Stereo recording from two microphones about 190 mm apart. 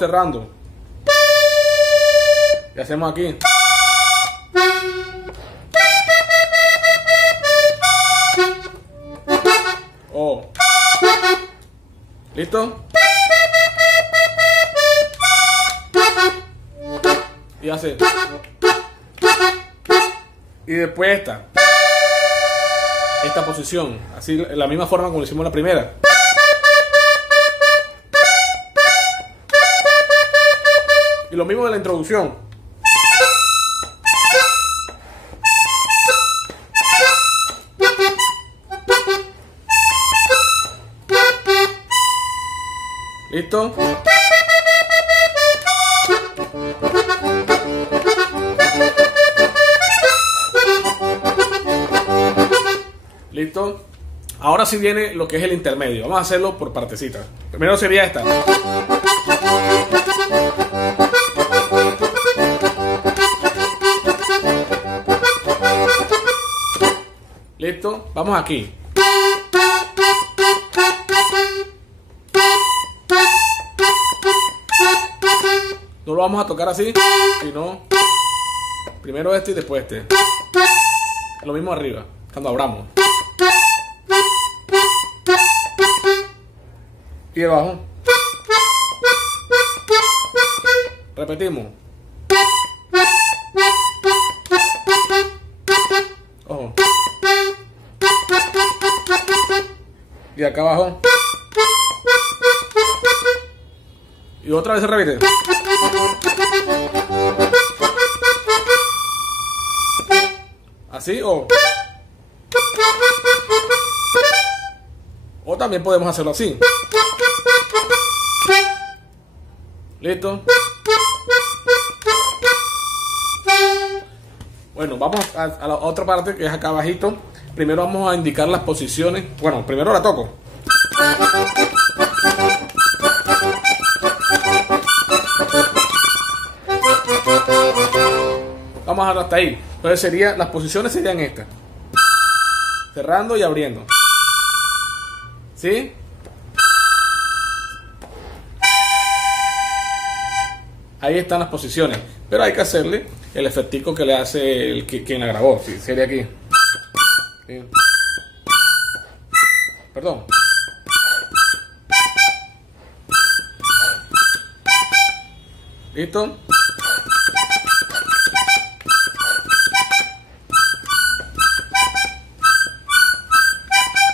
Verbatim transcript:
cerrando. Y hacemos aquí. Oh. ¿Listo? Y hace. Y después esta. Esta posición. Así, de la misma forma como lo hicimos la primera. Y lo mismo de la introducción. ¿Listo? ¿Listo? Ahora sí viene lo que es el intermedio. Vamos a hacerlo por partecitas. Primero sería esta. ¿Listo? Vamos aquí. No lo vamos a tocar así, sino primero este y después este. Lo mismo arriba, cuando abramos. Y debajo. Repetimos. Ojo. Y acá abajo. Y otra vez se repite. Así o... O también podemos hacerlo así. ¿Listo? Bueno, vamos a, a la otra parte que es acá abajito. Primero vamos a indicar las posiciones. Bueno, primero la toco. Vamos a dejarlo hasta ahí. Entonces sería, las posiciones serían estas. Cerrando y abriendo. ¿Sí? Ahí están las posiciones. Pero hay que hacerle el efectico que le hace el que, quien la grabó. ¿Sí? Sería aquí. ¿Sí? Perdón. ¿Listo?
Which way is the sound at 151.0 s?
Centre (ahead or behind).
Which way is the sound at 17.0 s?
Centre (ahead or behind).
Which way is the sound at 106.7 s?
20° right (ahead or behind).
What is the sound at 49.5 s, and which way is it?
Accordion, centre (ahead or behind).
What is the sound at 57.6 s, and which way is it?
A man's voice, centre (ahead or behind).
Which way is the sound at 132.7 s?
Centre (ahead or behind).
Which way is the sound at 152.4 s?
Centre (ahead or behind).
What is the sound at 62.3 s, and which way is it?
Accordion, 15° right (ahead or behind).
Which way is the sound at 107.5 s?
Centre (ahead or behind).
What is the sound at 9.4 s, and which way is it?
Accordion, centre (ahead or behind).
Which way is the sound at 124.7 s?
Centre (ahead or behind).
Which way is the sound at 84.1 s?
Centre (ahead or behind).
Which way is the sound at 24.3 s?
Centre (ahead or behind).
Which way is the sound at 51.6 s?
15° right (ahead or behind).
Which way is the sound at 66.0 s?
Centre (ahead or behind).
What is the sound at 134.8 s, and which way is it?
Accordion, centre (ahead or behind).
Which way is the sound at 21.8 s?
Centre (ahead or behind).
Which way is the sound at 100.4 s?
Centre (ahead or behind).